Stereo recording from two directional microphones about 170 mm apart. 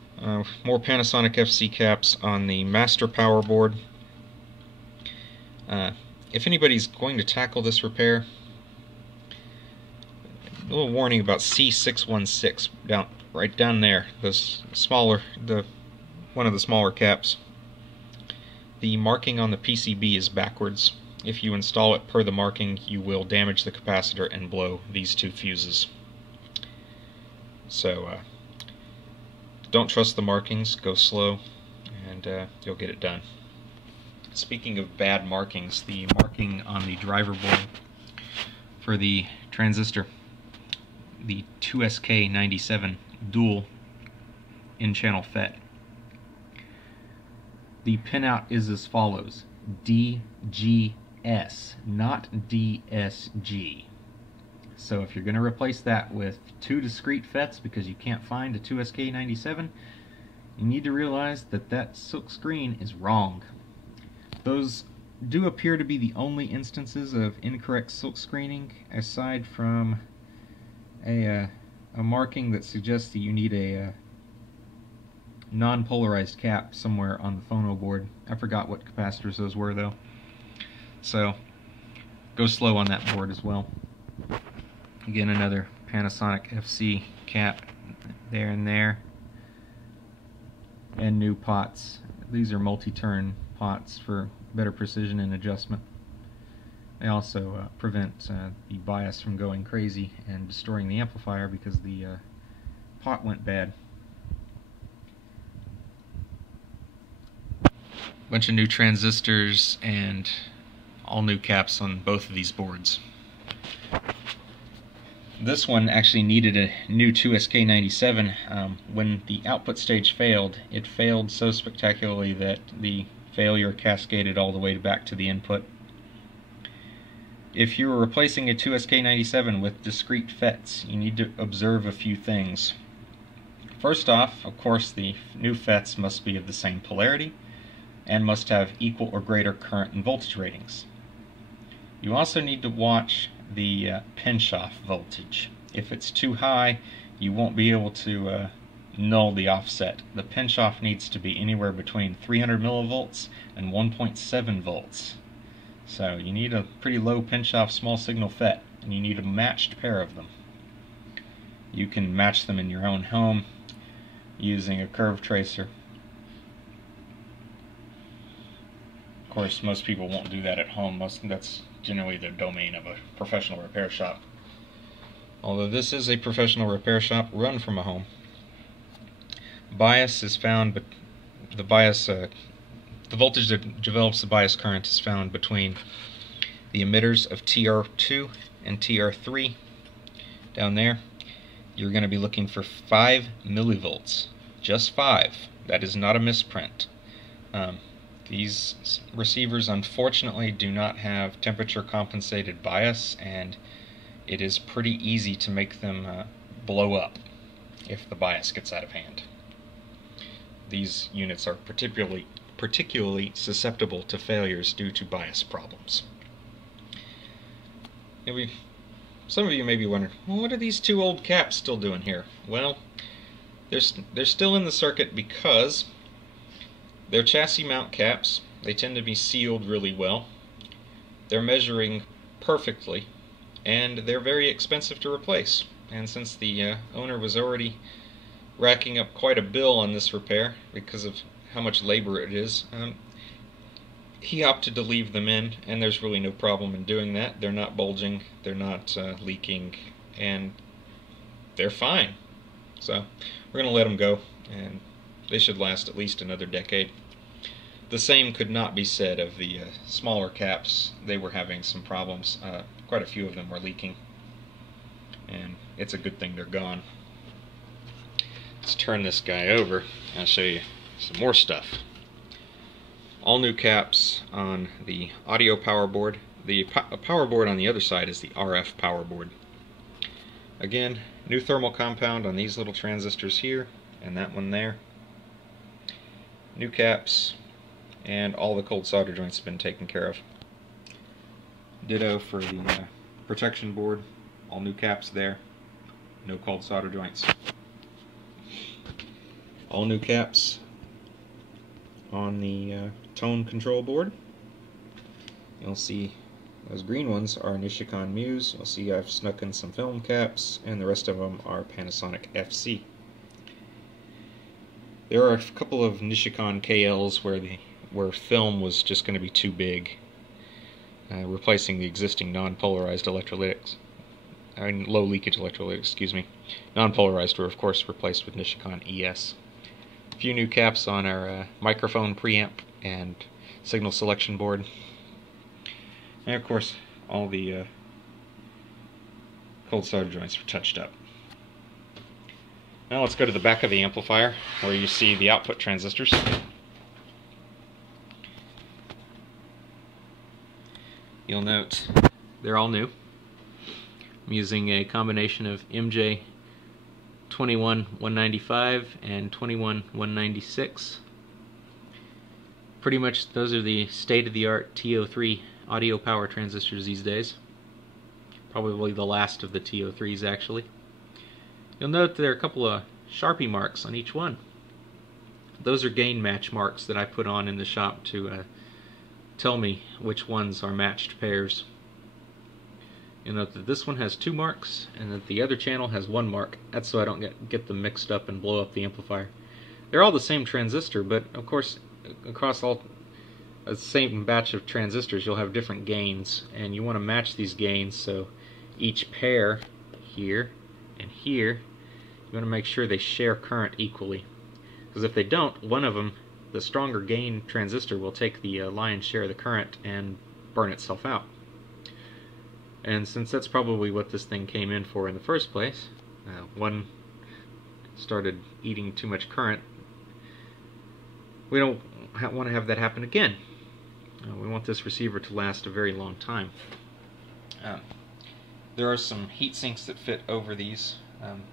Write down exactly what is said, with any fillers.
Uh, more Panasonic F C caps on the master power board. Uh, if anybody's going to tackle this repair, a little warning about C six one six down right down there. Those smaller, the one of the smaller caps. The marking on the P C B is backwards. If you install it per the marking, you will damage the capacitor and blow these two fuses. So. Uh, Don't trust the markings, go slow, and uh, you'll get it done. Speaking of bad markings, the marking on the driver board for the transistor, the two S K ninety-seven dual in-channel F E T. The pinout is as follows: D G S, not D S G. So if you're going to replace that with two discrete F E Ts because you can't find a two S K ninety-seven, you need to realize that that silk screen is wrong. Those do appear to be the only instances of incorrect silk screening, aside from a, uh, a marking that suggests that you need a uh, non-polarized cap somewhere on the phono board. I forgot what capacitors those were though. So go slow on that board as well. Again, another Panasonic F C cap there and there, and new pots. These are multi-turn pots for better precision and adjustment. They also uh, prevent uh, the bias from going crazy and destroying the amplifier because the uh, pot went bad. Bunch of new transistors and all new caps on both of these boards. This one actually needed a new two S K ninety-seven. Um, when the output stage failed, it failed so spectacularly that the failure cascaded all the way back to the input. If you were replacing a two S K ninety-seven with discrete F E Ts, you need to observe a few things. First off, of course, the new F E Ts must be of the same polarity and must have equal or greater current and voltage ratings. You also need to watch the uh, pinch-off voltage. If it's too high, you won't be able to uh, null the offset. The pinch-off needs to be anywhere between three hundred millivolts and one point seven volts. So you need a pretty low pinch-off small signal F E T, and you need a matched pair of them. You can match them in your own home using a curve tracer. Of course, most people won't do that at home. Most that's generally the domain of a professional repair shop. Although this is a professional repair shop run from a home. Bias is found, but the bias, uh, the voltage that develops the bias current is found between the emitters of T R two and T R three. Down there, you're going to be looking for five millivolts. Just five. That is not a misprint. Um, These receivers unfortunately do not have temperature compensated bias, and it is pretty easy to make them uh, blow up if the bias gets out of hand. These units are particularly particularly susceptible to failures due to bias problems. Maybe some of you may be wondering, well, what are these two old caps still doing here? Well, they're, they're still in the circuit because they're chassis mount caps. They tend to be sealed really well. They're measuring perfectly, and they're very expensive to replace. And since the uh, owner was already racking up quite a bill on this repair because of how much labor it is, um, he opted to leave them in, and there's really no problem in doing that. They're not bulging, they're not uh, leaking, and they're fine. So we're going to let them go, and they should last at least another decade. The same could not be said of the uh, smaller caps. They were having some problems. Uh, quite a few of them were leaking, and it's a good thing they're gone. Let's turn this guy over. I'll show you some more stuff. All new caps on the audio power board. The po power board on the other side is the R F power board. Again, new thermal compound on these little transistors here and that one there. New caps, and all the cold solder joints have been taken care of. Ditto for the uh, protection board. All new caps there. No cold solder joints. All new caps on the uh, tone control board. You'll see those green ones are Nichicon Muse. You'll see I've snuck in some film caps, and the rest of them are Panasonic F C. There are a couple of Nichicon K Ls where the where film was just going to be too big, uh, replacing the existing non-polarized electrolytics. I mean, low leakage electrolytics, excuse me. Non-polarized were of course replaced with Nichicon E S. A few new caps on our uh, microphone preamp and signal selection board. And of course, all the uh, cold solder joints were touched up. Now let's go to the back of the amplifier, where you see the output transistors. You'll note they're all new. I'm using a combination of M J twenty-one one ninety-five and twenty-one one ninety-six. Pretty much those are the state-of-the-art T O three audio power transistors these days. Probably the last of the T O threes actually. You'll note there are a couple of Sharpie marks on each one. Those are gain match marks that I put on in the shop to uh, tell me which ones are matched pairs. You'll note that this one has two marks and that the other channel has one mark. That's so I don't get, get them mixed up and blow up the amplifier. They're all the same transistor, but of course across all the same batch of transistors you'll have different gains, and you want to match these gains, so each pair here and here, you want to make sure they share current equally. Because if they don't, one of them, the stronger gain transistor, will take the uh, lion's share of the current and burn itself out. And since that's probably what this thing came in for in the first place, uh, one started eating too much current, we don't ha want to have that happen again. Uh, we want this receiver to last a very long time. Um, there are some heat sinks that fit over these. Um,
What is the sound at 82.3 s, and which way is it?
Speech, centre (ahead or behind).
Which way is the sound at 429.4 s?
5° right (ahead or behind).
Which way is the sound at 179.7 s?
10° left (ahead or behind).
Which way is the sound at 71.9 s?
30° left (ahead or behind).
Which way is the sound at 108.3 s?
5° left (ahead or behind).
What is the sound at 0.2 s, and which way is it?
Speech, 5° right (ahead or behind).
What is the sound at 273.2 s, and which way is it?
A man's voice, 10° right (ahead or behind).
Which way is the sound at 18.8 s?
Centre (ahead or behind).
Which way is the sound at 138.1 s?
20° right (ahead or behind).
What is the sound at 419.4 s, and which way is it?
Speech, 5° left (ahead or behind).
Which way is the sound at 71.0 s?
25° left (ahead or behind).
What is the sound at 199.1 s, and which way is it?
Speech, 10° right (ahead or behind).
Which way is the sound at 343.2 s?
15° left (ahead or behind).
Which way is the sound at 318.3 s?
10° right (ahead or behind).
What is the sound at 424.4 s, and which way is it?
Speech, 5° left (ahead or behind).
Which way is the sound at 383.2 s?
15° right (ahead or behind).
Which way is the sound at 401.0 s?
5° right (ahead or behind).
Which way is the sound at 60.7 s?
5° left (ahead or behind).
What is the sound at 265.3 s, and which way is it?
Speech, 5° left (ahead or behind).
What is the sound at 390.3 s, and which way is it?
Speech, 10° right (ahead or behind).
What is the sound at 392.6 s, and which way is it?
Speech, centre (ahead or behind).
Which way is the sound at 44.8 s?
5° left (ahead or behind).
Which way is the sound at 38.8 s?
Centre (ahead or behind).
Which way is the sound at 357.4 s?
15° right (ahead or behind).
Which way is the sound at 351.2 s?
15° right (ahead or behind).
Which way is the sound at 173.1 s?
25° right (ahead or behind).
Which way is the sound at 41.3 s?
5° left (ahead or behind).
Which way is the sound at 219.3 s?
Centre (ahead or behind).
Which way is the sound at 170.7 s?
5° right (ahead or behind).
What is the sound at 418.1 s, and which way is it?
Speech, 5° left (ahead or behind).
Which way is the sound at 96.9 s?
10° left (ahead or behind).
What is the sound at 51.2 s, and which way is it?
Speech, 10° left (ahead or behind).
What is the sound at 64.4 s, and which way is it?
Speech, 15° left (ahead or behind).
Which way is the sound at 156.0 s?
20° right (ahead or behind).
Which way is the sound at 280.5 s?
15° right (ahead or behind).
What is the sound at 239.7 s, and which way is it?
Speech, 10° left (ahead or behind).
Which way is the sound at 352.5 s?
15° right (ahead or behind).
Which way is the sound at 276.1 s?
Centre (ahead or behind).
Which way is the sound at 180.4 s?
5° right (ahead or behind).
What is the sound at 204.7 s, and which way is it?
Speech, 10° right (ahead or behind).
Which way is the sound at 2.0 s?
10° left (ahead or behind).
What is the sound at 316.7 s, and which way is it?
Speech, 10° right (ahead or behind).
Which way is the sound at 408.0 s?
5° left (ahead or behind).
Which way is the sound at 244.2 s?
5° left (ahead or behind).